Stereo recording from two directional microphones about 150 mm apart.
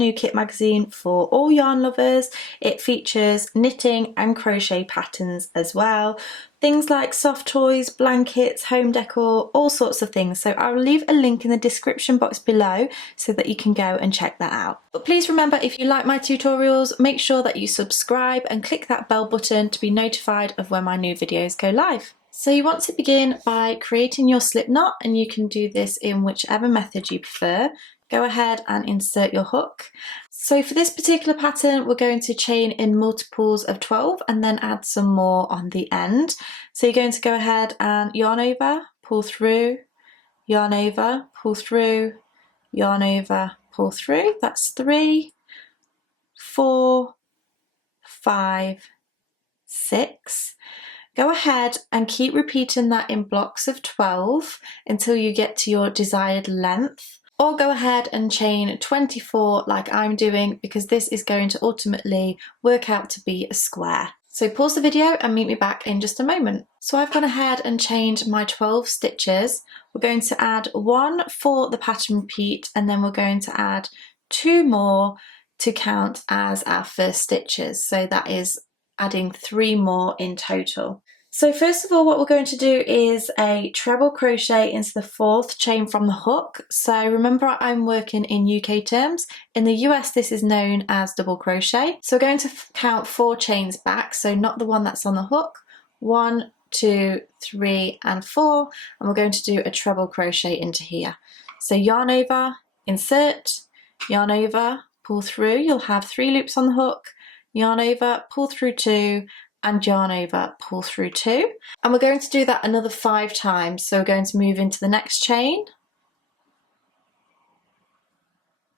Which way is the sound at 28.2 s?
35° left (ahead or behind).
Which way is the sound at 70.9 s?
40° left (ahead or behind).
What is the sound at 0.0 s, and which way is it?
Speech, 40° left (ahead or behind).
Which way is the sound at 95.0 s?
35° left (ahead or behind).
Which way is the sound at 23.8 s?
30° left (ahead or behind).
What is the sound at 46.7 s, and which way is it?
Speech, 50° left (ahead or behind).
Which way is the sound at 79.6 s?
35° left (ahead or behind).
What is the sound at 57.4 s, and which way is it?
Speech, 40° left (ahead or behind).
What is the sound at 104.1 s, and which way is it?
Speech, 40° left (ahead or behind).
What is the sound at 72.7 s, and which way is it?
Speech, 40° left (ahead or behind).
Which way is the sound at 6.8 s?
40° left (ahead or behind).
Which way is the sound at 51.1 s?
35° left (ahead or behind).